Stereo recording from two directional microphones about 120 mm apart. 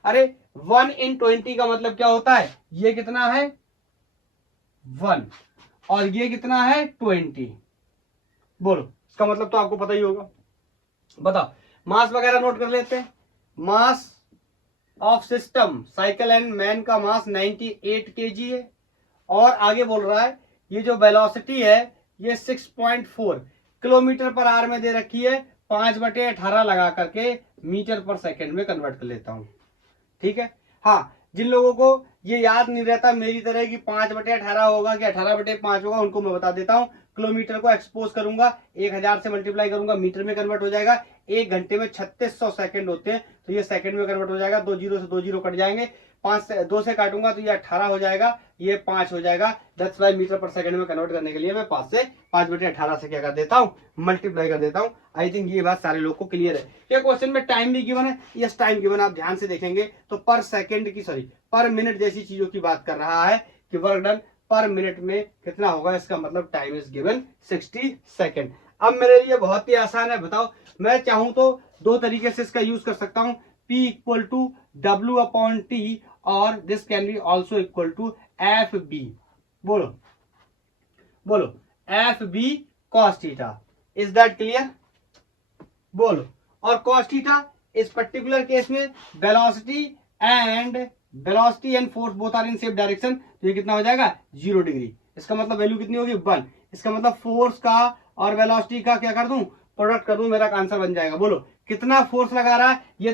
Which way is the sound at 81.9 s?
15° left (ahead or behind).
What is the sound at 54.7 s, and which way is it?
Speech, 30° right (ahead or behind).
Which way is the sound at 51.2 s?
30° left (ahead or behind).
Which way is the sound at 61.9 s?
25° left (ahead or behind).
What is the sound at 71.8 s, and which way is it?
Speech, 20° left (ahead or behind).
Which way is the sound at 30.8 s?
25° left (ahead or behind).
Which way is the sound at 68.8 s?
25° right (ahead or behind).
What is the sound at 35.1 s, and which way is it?
Speech, 35° left (ahead or behind).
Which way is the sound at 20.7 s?
20° left (ahead or behind).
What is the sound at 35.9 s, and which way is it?
Speech, 25° left (ahead or behind).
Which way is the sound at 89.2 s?
20° left (ahead or behind).